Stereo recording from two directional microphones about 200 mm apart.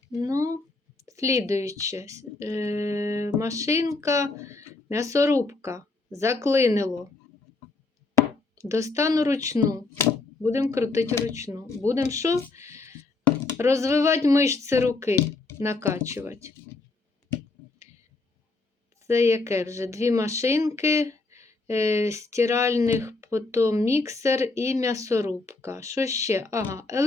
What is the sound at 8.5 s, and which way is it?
Speech, 15° right (ahead or behind).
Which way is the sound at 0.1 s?
15° right (ahead or behind).